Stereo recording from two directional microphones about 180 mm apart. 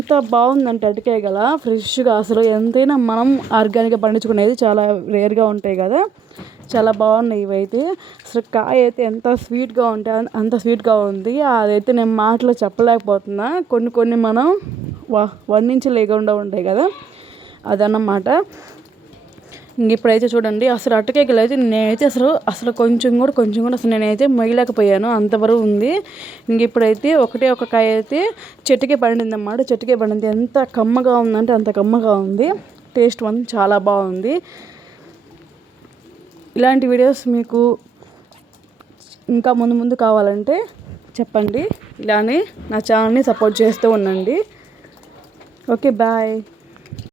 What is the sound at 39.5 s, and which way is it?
Speech, 15° right (ahead or behind).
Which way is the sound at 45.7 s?
20° right (ahead or behind).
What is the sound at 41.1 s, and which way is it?
Speech, 45° right (ahead or behind).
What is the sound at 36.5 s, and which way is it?
A woman's voice, 10° right (ahead or behind).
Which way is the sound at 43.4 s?
15° right (ahead or behind).